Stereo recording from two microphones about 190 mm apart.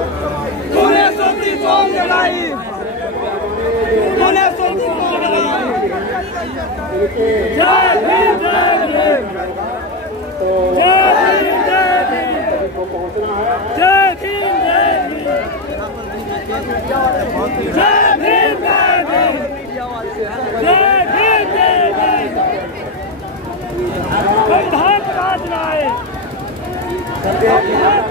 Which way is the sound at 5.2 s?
40° left (ahead or behind).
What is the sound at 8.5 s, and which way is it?
Battle cry, 25° left (ahead or behind).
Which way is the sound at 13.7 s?
15° left (ahead or behind).